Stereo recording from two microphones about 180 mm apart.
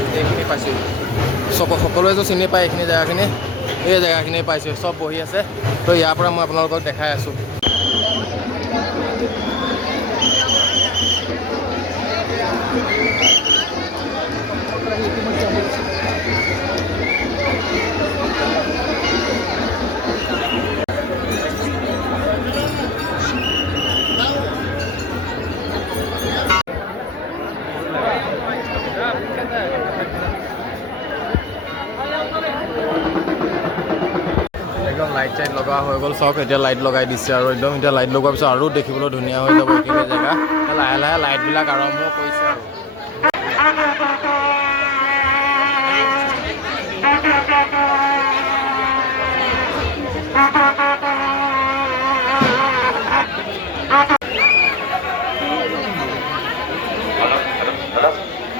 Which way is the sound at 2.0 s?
30° left (ahead or behind).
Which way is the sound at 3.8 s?
30° left (ahead or behind).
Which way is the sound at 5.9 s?
20° left (ahead or behind).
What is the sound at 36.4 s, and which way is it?
Speech, 10° left (ahead or behind).